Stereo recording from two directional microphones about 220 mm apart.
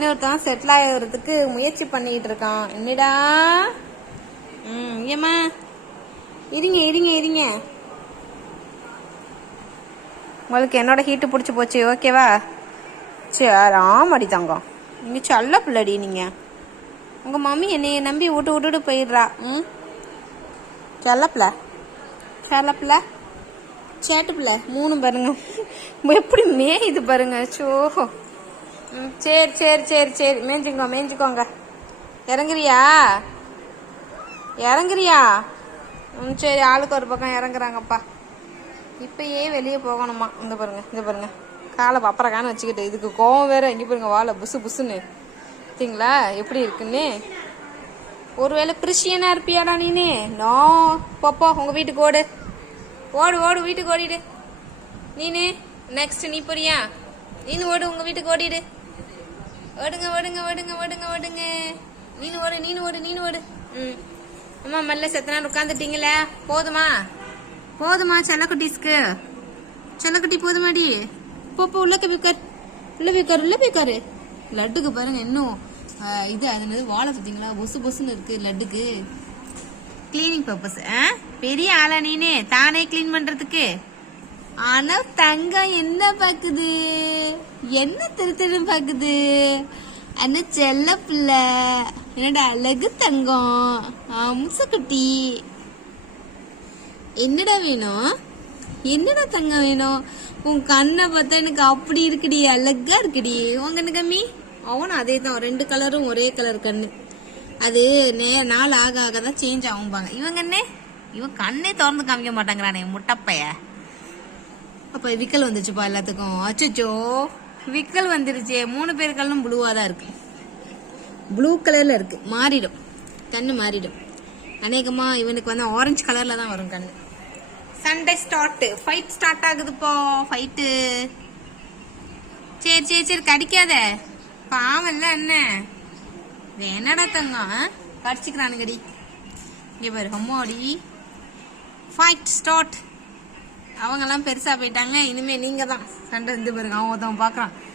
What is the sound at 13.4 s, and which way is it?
A woman's voice, 10° left (ahead or behind).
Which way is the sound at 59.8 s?
Centre (ahead or behind).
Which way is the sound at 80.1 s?
15° left (ahead or behind).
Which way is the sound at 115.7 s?
20° left (ahead or behind).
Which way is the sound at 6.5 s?
15° left (ahead or behind).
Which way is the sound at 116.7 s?
5° left (ahead or behind).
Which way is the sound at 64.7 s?
Centre (ahead or behind).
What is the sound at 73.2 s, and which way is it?
Speech, 25° left (ahead or behind).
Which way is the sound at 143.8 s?
15° left (ahead or behind).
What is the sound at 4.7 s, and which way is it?
Speech, 30° left (ahead or behind).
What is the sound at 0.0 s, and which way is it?
A woman's voice, 5° left (ahead or behind).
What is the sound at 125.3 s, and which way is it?
A woman's voice, 15° left (ahead or behind).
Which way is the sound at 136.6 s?
15° left (ahead or behind).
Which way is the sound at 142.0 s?
15° left (ahead or behind).